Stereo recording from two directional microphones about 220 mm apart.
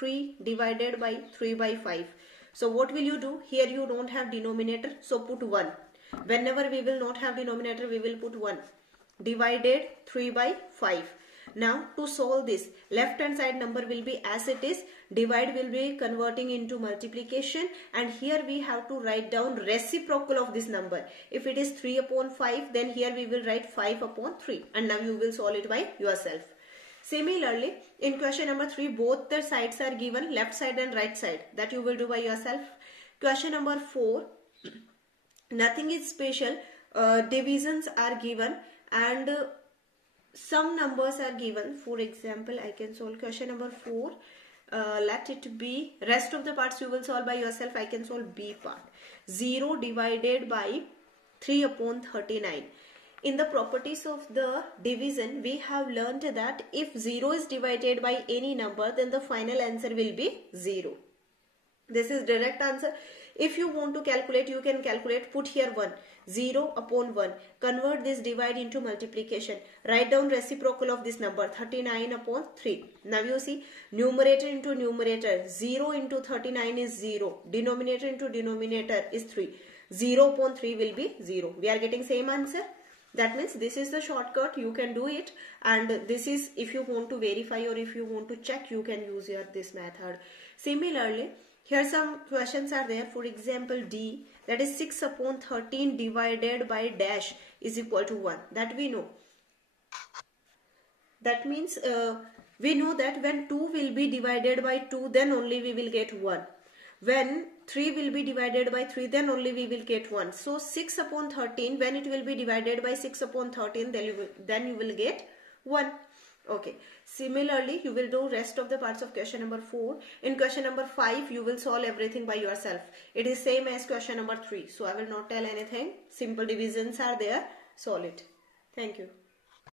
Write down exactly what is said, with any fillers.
three divided by three by five. So what will you do? Here you don't have denominator, so put one. Whenever we will not have denominator, we will put one. Divided three by five. Now to solve this, left hand side number will be as it is, divide will be converting into multiplication, and here we have to write down reciprocal of this number. If it is three upon five, then here we will write five upon three, and now you will solve it by yourself. Similarly, in question number three, both the sides are given, left side and right side, that you will do by yourself. Question number four, nothing is special, uh, divisions are given and uh, some numbers are given. For example, I can solve question number four. Uh, let it be, rest of the parts you will solve by yourself. I can solve B part. zero divided by three upon thirty-nine. In the properties of the division, we have learned that if zero is divided by any number, then the final answer will be zero. This is direct answer. If you want to calculate, you can calculate, put here one. zero upon one. Convert this divide into multiplication. Write down reciprocal of this number, thirty-nine upon three. Now you see, numerator into numerator, zero into thirty-nine is zero. Denominator into denominator is three. zero upon three will be zero. We are getting same answer. That means this is the shortcut, you can do it, and this is if you want to verify or if you want to check, you can use your this method. Similarly, here some questions are there. For example, D, that is six upon thirteen divided by dash is equal to one. That we know. That means uh, we know that when two will be divided by two, then only we will get one. When three will be divided by three, then only we will get one. So six upon thirteen, when it will be divided by six upon thirteen, then you will, then you will get one. Okay. Similarly, you will do rest of the parts of question number four. In question number five, you will solve everything by yourself. It is same as question number three. So I will not tell anything. Simple divisions are there. Solve it. Thank you.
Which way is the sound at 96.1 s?
45° right (ahead or behind).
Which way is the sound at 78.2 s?
40° right (ahead or behind).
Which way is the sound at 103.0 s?
45° right (ahead or behind).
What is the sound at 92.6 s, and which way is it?
A woman's voice, 45° right (ahead or behind).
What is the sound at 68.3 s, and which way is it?
Speech, 45° right (ahead or behind).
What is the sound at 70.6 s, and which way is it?
Speech, 40° right (ahead or behind).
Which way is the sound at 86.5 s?
35° right (ahead or behind).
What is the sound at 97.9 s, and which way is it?
A woman's voice, 40° right (ahead or behind).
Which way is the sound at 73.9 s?
40° right (ahead or behind).